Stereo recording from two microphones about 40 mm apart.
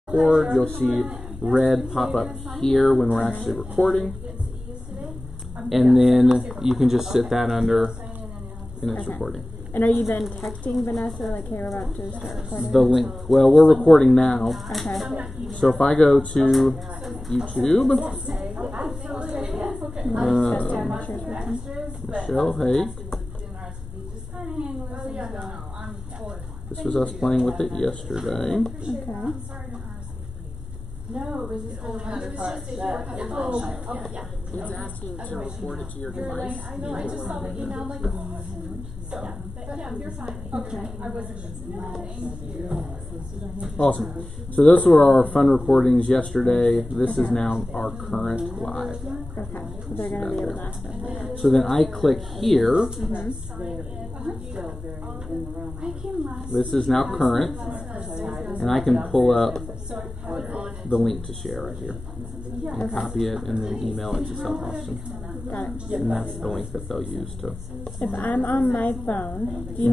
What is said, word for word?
record. You'll see red pop up here when we're actually recording. And then you can just sit that under and it's okay. recording. And are you then texting Vanessa, like, hey, we're about to start recording? The link. Well, we're recording now. Okay. So if I go to YouTube, um, Michelle Haig. This was us playing with it yesterday. Okay. No, it was just all counterparts that it's asking to record it to your device. I know, I just saw the email, like, so, but yeah, you're fine. Okay. I wasn't thank you. Awesome. So those were our fun recordings yesterday. This is now our current live. Okay. So they're going to be able to ask them. So then I click here. Mm-hmm. This is now current. And I can pull up the link to share right here and okay. copy it and then email it to South Austin. Got it. And that's the link that they'll use to. If I'm on my phone, do you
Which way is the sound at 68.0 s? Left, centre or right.
Left.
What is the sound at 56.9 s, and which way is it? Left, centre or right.
Speech, centre.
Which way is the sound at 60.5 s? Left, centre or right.
Centre.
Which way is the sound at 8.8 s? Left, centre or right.
Centre.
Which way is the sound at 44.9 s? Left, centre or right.
Centre.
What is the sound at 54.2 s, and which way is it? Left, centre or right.
A woman's voice, centre.